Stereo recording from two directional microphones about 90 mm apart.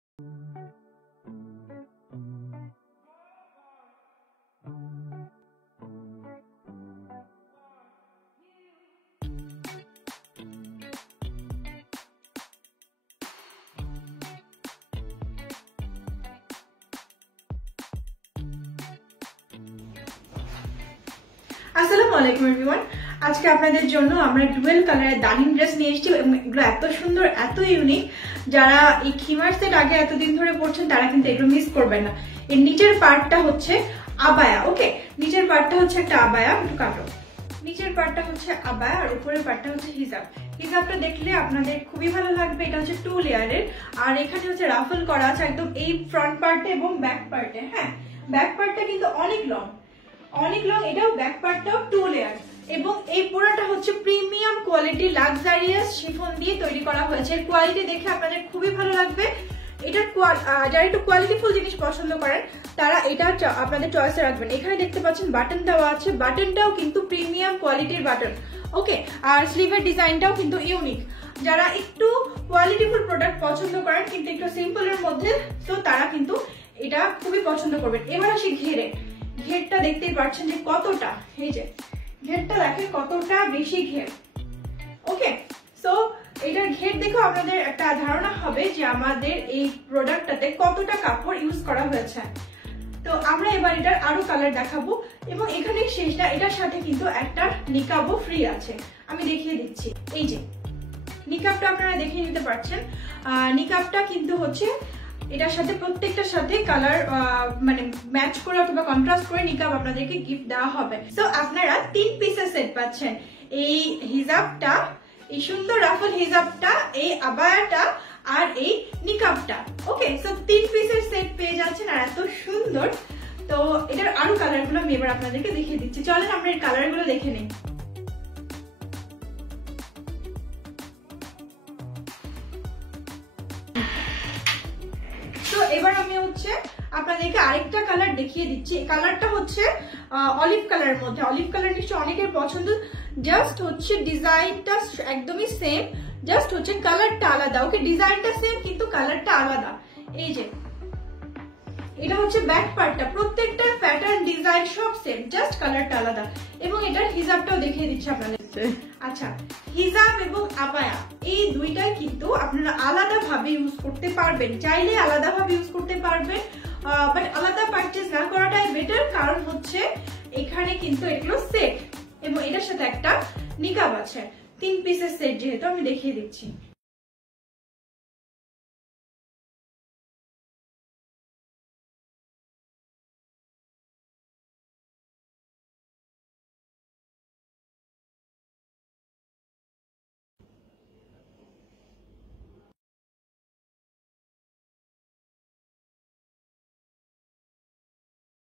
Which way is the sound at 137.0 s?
45° left (ahead or behind).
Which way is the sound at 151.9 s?
50° left (ahead or behind).